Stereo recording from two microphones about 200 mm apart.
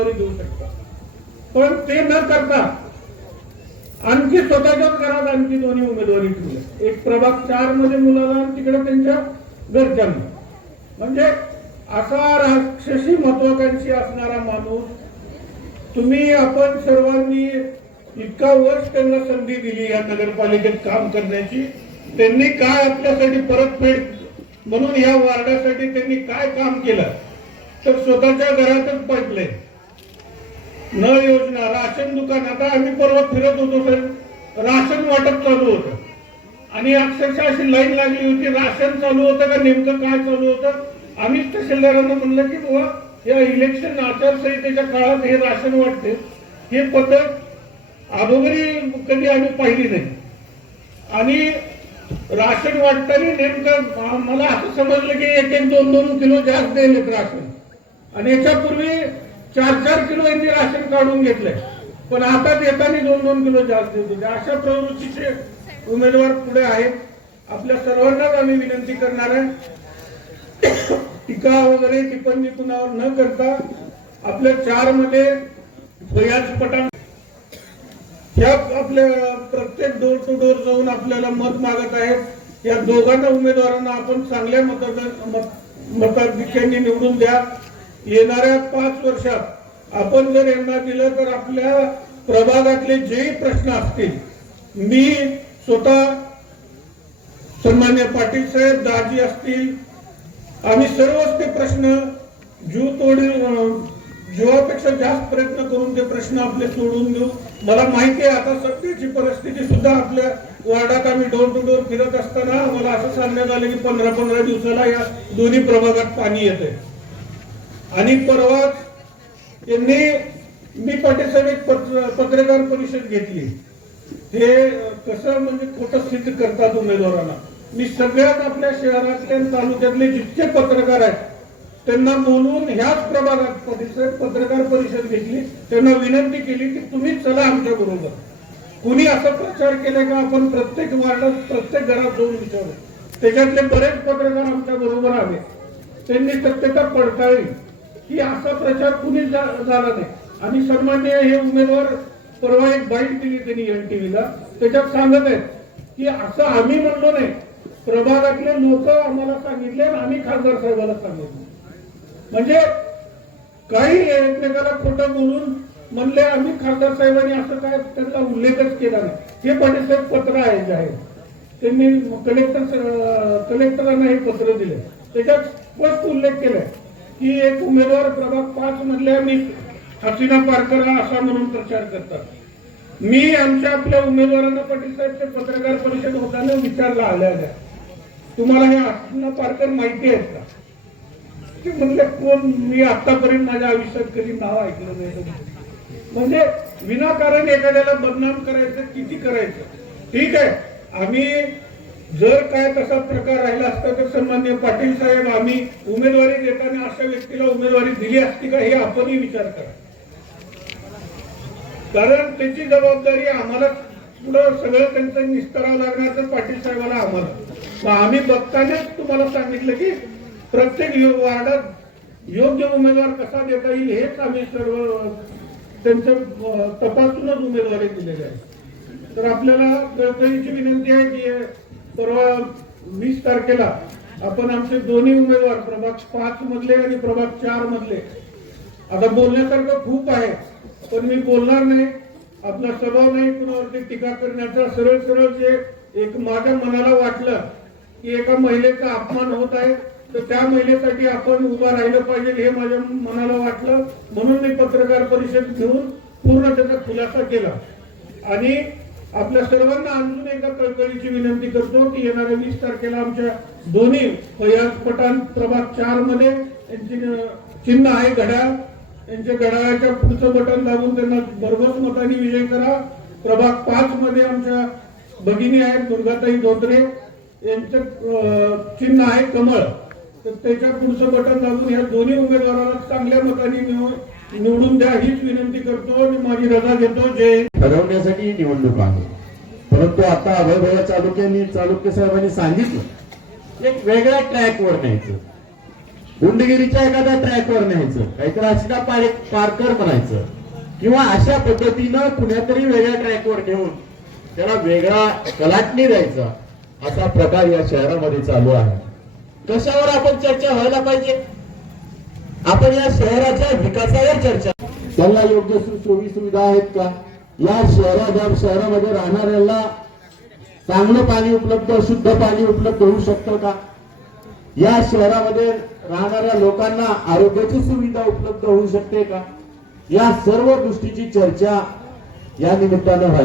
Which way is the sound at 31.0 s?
60° right (ahead or behind).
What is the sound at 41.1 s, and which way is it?
A man's voice, 55° right (ahead or behind).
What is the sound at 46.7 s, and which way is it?
A man's voice, 60° right (ahead or behind).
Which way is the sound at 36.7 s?
55° right (ahead or behind).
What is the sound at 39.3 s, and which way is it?
A man's voice, 60° right (ahead or behind).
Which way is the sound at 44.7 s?
60° right (ahead or behind).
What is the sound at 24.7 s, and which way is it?
A man's voice, 60° right (ahead or behind).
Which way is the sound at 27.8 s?
60° right (ahead or behind).